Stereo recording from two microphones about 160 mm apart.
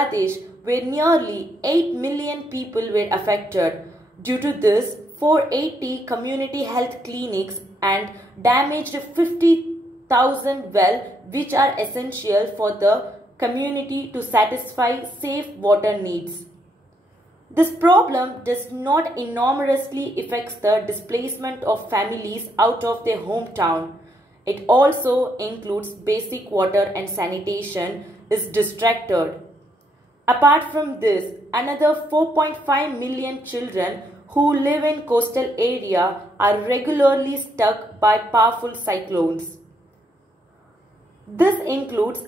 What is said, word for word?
Bangladesh, where nearly eight million people were affected. Due to this, four hundred eighty community health clinics and damaged fifty thousand wells, which are essential for the community to satisfy safe water needs. This problem does not enormously affect the displacement of families out of their hometown. It also includes basic water and sanitation is distracted. Apart from this, another four point five million children who live in coastal area are regularly struck by powerful cyclones. This includes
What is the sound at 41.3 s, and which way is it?
Speech, 15° right (ahead or behind).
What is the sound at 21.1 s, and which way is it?
A woman's voice, 20° right (ahead or behind).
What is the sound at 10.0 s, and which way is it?
A woman's voice, 15° right (ahead or behind).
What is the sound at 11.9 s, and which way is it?
A woman's voice, 20° right (ahead or behind).